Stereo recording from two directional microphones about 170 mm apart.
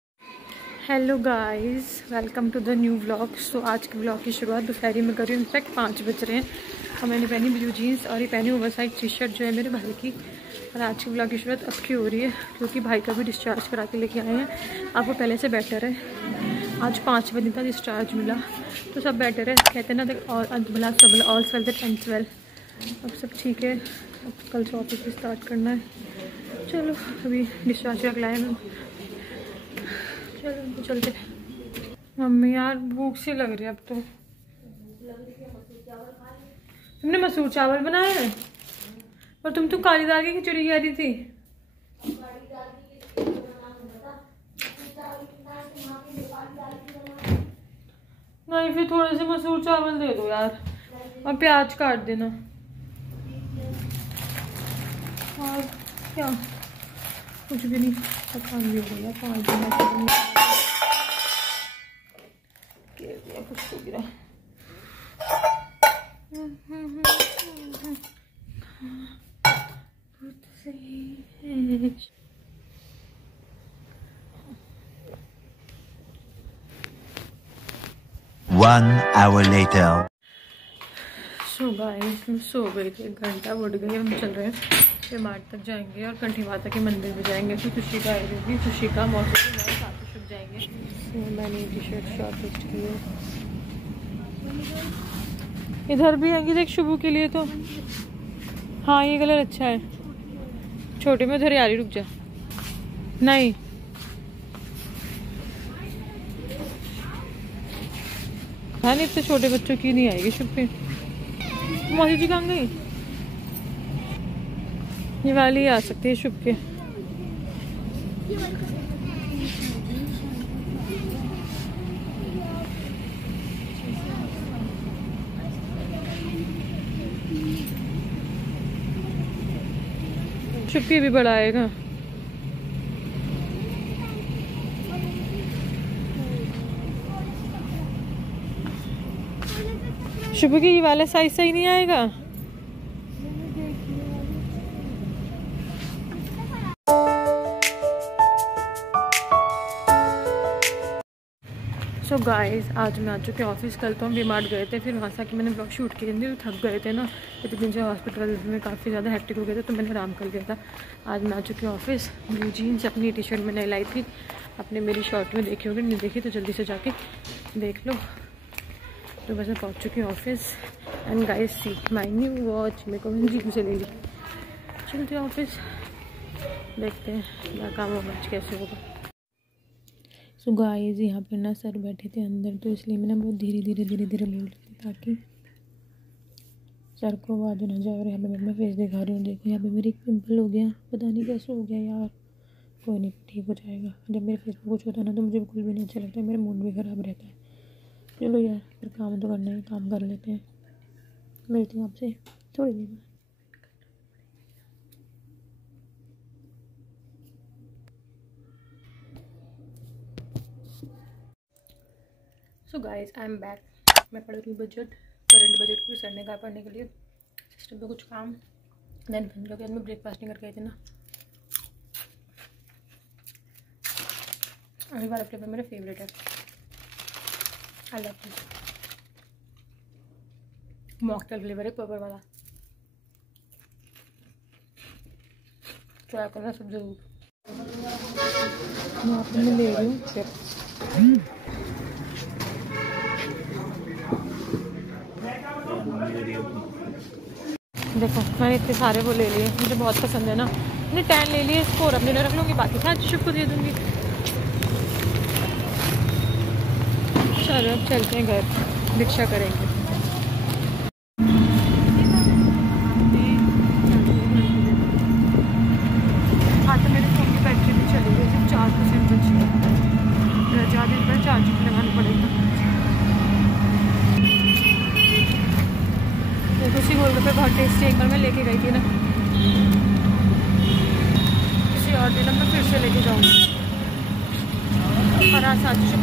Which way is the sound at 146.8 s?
Centre (ahead or behind).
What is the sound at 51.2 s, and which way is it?
A woman's voice, 10° left (ahead or behind).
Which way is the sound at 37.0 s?
15° left (ahead or behind).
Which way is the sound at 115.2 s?
5° right (ahead or behind).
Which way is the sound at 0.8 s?
5° left (ahead or behind).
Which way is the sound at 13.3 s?
10° left (ahead or behind).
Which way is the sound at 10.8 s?
5° left (ahead or behind).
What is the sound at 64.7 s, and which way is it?
Gasp, 10° left (ahead or behind).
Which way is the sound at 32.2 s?
10° left (ahead or behind).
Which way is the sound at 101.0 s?
5° left (ahead or behind).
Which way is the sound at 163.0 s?
10° left (ahead or behind).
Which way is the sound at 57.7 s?
10° left (ahead or behind).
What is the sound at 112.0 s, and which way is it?
Speech, 5° left (ahead or behind).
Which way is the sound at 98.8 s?
5° right (ahead or behind).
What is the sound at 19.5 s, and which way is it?
Speech, centre (ahead or behind).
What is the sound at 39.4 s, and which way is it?
A woman's voice, 5° left (ahead or behind).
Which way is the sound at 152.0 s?
5° left (ahead or behind).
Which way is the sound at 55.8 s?
10° left (ahead or behind).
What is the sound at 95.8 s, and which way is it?
Speech, 10° left (ahead or behind).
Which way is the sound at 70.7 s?
10° left (ahead or behind).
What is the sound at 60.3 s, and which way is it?
Music, 10° right (ahead or behind).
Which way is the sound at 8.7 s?
10° left (ahead or behind).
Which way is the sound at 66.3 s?
Centre (ahead or behind).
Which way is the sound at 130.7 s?
10° left (ahead or behind).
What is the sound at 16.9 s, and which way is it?
A woman's voice, 10° left (ahead or behind).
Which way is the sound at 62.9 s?
10° left (ahead or behind).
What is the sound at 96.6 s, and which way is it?
A woman's voice, 5° right (ahead or behind).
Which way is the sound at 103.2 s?
5° right (ahead or behind).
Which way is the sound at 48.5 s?
5° left (ahead or behind).